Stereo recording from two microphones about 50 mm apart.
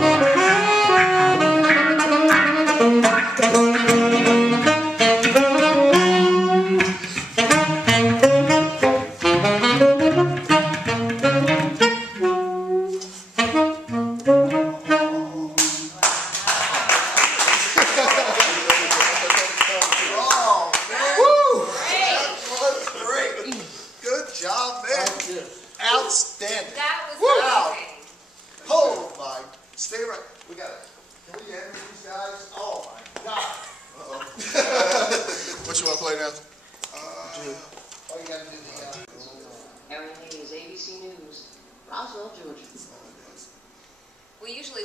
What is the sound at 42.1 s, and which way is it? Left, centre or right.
Speech, centre.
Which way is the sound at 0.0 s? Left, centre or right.
Centre.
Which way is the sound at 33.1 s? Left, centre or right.
Centre.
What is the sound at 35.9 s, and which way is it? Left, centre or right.
A man's voice, centre.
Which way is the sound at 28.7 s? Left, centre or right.
Centre.